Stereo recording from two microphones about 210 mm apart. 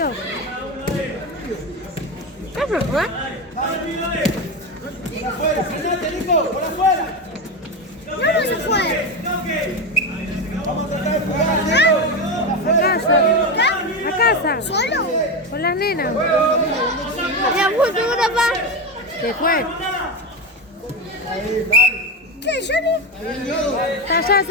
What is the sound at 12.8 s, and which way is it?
Chatter, 50° left (ahead or behind).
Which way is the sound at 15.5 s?
50° left (ahead or behind).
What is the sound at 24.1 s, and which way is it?
Speech, 45° left (ahead or behind).